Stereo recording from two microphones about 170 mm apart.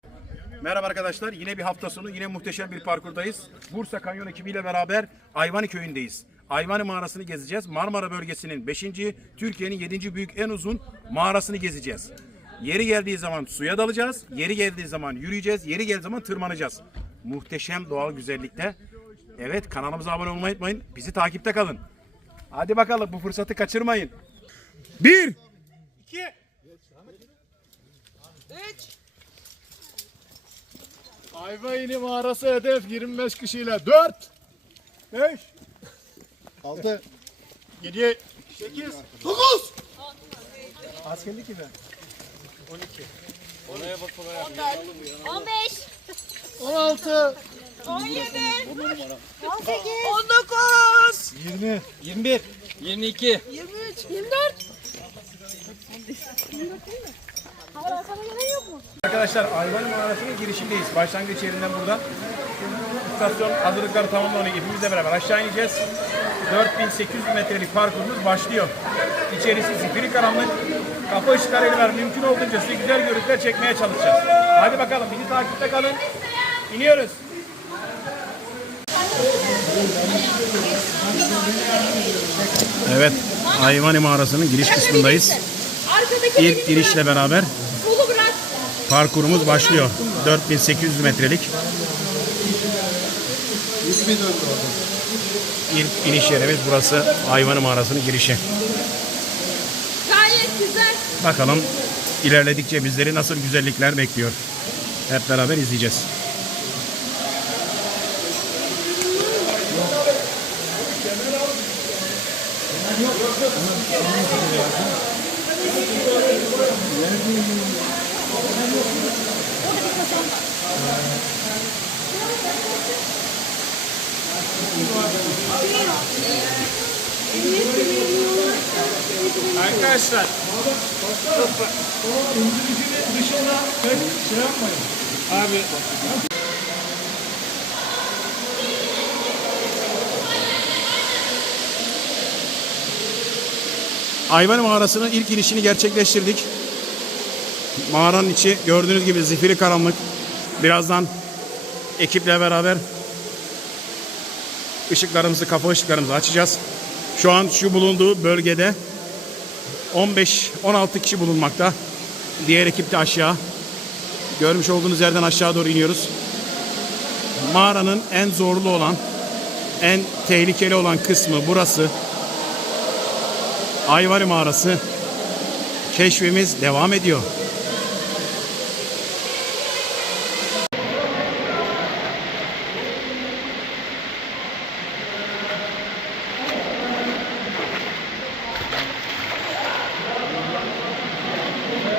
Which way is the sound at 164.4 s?
5° left (ahead or behind).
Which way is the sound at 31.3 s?
Centre (ahead or behind).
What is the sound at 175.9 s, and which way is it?
Speech, 10° left (ahead or behind).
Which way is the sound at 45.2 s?
Centre (ahead or behind).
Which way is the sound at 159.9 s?
5° left (ahead or behind).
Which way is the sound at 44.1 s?
20° left (ahead or behind).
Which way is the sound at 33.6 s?
5° left (ahead or behind).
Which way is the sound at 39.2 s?
Centre (ahead or behind).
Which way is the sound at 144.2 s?
5° left (ahead or behind).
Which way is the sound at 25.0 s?
15° left (ahead or behind).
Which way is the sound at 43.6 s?
5° left (ahead or behind).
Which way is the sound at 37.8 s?
5° right (ahead or behind).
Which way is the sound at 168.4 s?
5° left (ahead or behind).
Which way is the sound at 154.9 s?
10° left (ahead or behind).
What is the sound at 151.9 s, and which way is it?
Speech, 15° left (ahead or behind).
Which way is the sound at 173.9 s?
5° left (ahead or behind).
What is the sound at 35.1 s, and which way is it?
Speech, 20° right (ahead or behind).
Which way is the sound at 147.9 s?
10° left (ahead or behind).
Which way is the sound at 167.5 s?
5° left (ahead or behind).